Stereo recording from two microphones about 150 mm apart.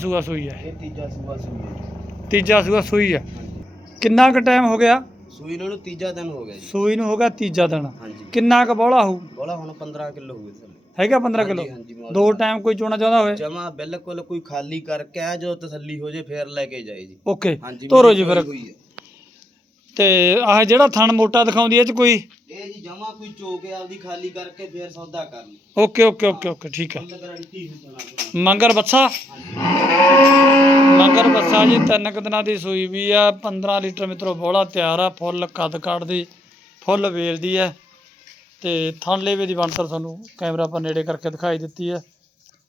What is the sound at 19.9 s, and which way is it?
Speech, 20° right (ahead or behind).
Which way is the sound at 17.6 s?
20° right (ahead or behind).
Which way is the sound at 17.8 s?
Centre (ahead or behind).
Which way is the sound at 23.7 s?
5° right (ahead or behind).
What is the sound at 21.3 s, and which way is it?
Speech, 25° right (ahead or behind).